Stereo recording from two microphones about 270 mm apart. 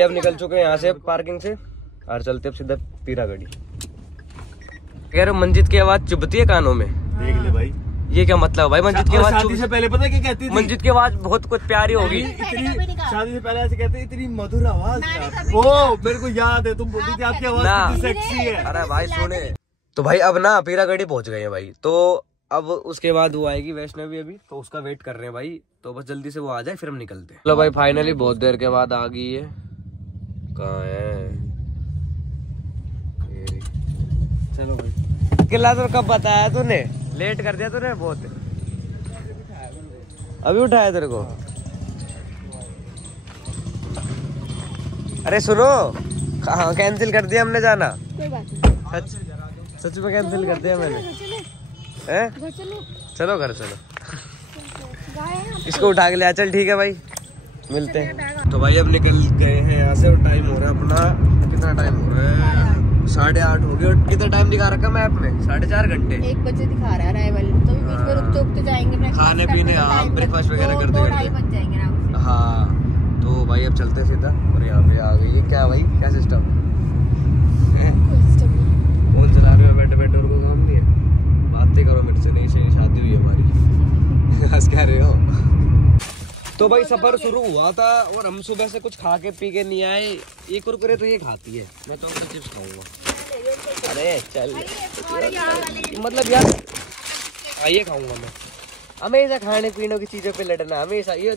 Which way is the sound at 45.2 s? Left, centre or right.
Centre.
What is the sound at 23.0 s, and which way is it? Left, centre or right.
Speech, right.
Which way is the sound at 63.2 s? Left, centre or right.
Centre.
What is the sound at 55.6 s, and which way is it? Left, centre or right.
Speech, centre.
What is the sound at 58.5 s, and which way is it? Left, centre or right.
Speech, right.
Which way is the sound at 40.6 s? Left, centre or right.
Right.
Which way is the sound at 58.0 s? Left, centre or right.
Right.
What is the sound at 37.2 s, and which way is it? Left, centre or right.
Speech, centre.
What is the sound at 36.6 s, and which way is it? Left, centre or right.
Speech, centre.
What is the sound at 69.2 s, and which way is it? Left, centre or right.
Speech, right.